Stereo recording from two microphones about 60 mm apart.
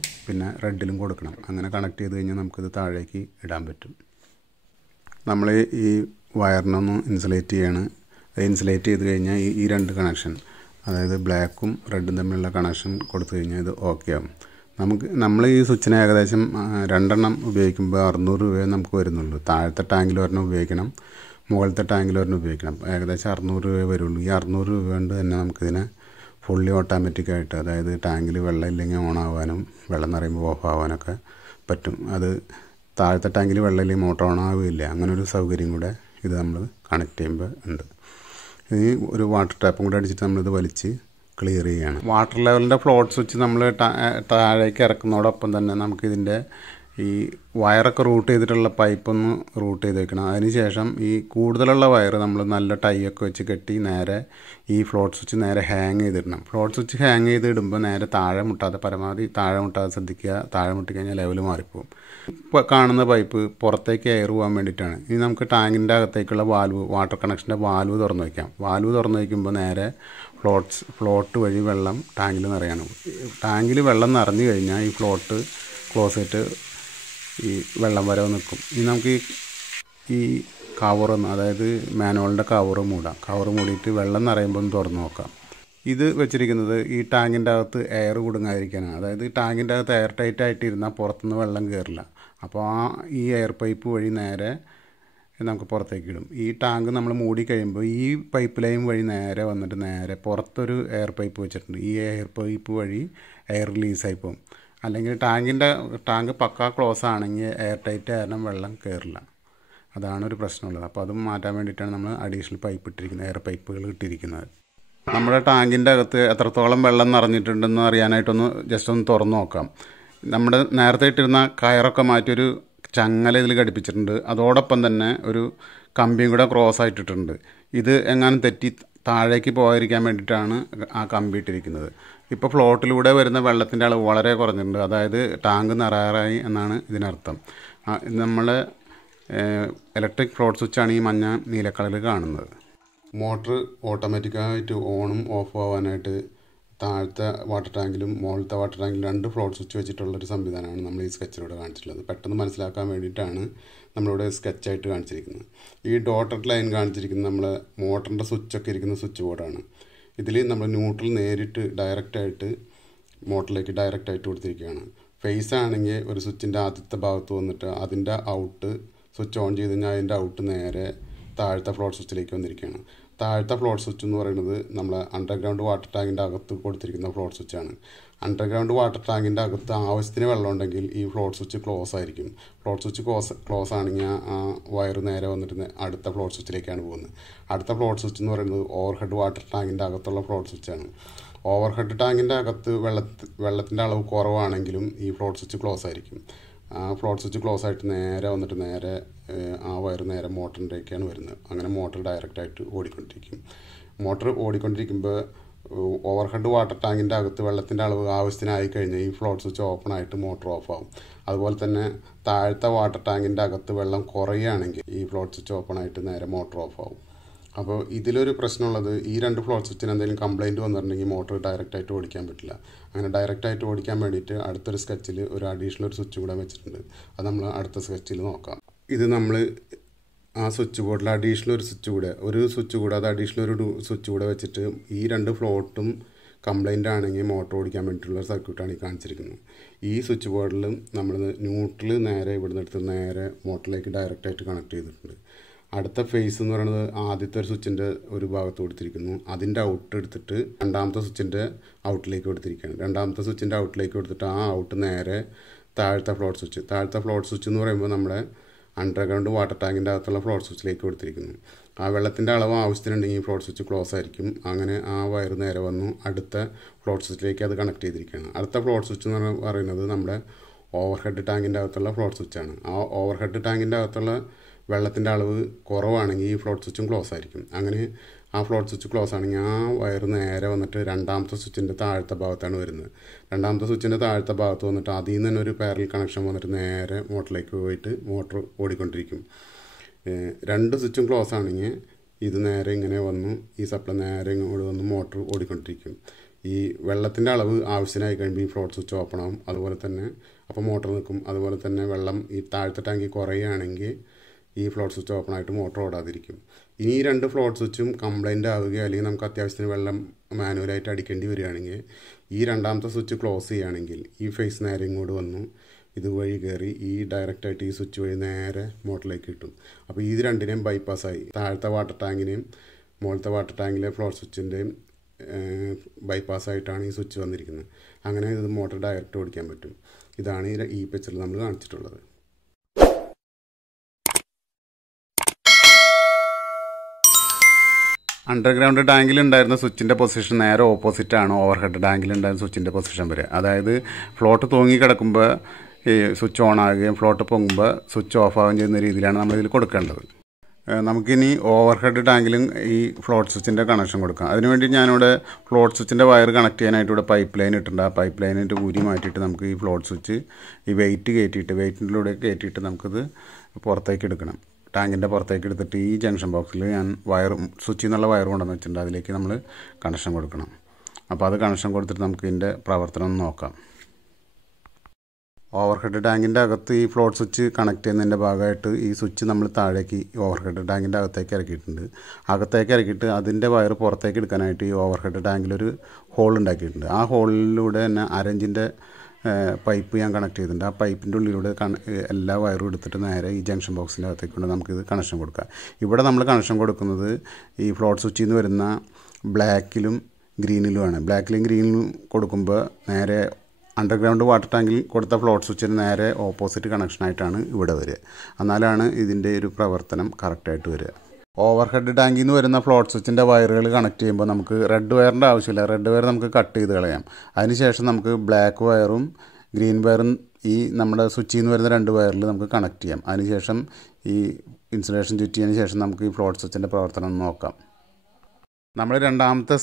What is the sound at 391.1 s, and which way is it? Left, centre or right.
Speech, right.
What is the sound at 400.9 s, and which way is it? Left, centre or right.
Speech, right.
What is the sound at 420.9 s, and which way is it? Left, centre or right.
Speech, right.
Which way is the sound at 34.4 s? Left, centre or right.
Right.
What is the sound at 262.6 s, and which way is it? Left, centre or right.
Speech, centre.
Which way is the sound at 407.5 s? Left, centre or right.
Right.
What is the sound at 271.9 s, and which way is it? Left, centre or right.
Speech, centre.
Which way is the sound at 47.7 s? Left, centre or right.
Right.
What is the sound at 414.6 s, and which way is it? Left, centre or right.
A man's voice, right.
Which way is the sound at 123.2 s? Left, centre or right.
Centre.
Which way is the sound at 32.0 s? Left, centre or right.
Right.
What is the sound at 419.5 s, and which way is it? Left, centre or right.
Speech, right.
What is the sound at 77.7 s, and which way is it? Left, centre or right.
Speech, right.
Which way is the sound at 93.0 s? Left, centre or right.
Right.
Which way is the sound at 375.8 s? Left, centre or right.
Right.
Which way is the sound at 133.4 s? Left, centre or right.
Centre.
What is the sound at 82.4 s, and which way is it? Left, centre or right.
Speech, right.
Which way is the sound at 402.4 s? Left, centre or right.
Right.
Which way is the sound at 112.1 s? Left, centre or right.
Right.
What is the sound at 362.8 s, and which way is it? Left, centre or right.
Speech, right.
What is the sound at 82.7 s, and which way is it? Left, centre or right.
Speech, right.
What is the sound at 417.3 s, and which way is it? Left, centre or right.
Speech, right.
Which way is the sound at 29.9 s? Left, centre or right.
Right.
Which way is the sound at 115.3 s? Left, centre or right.
Right.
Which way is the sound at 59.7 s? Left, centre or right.
Right.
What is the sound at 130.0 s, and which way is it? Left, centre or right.
Speech, centre.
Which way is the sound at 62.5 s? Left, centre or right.
Centre.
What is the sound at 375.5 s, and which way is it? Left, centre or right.
Speech, right.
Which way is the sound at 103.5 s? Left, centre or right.
Right.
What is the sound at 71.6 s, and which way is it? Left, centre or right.
Speech, right.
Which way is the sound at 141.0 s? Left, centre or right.
Centre.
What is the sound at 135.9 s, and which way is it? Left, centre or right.
Speech, right.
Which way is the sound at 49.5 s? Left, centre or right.
Right.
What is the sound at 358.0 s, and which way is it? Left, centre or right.
Speech, right.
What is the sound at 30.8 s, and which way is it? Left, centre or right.
Speech, right.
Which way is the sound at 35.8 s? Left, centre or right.
Right.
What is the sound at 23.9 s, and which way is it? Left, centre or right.
Speech, right.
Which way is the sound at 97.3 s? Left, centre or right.
Right.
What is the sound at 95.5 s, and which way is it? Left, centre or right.
Speech, right.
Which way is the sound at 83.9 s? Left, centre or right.
Right.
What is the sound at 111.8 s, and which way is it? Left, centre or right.
Speech, centre.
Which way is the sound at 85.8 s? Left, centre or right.
Right.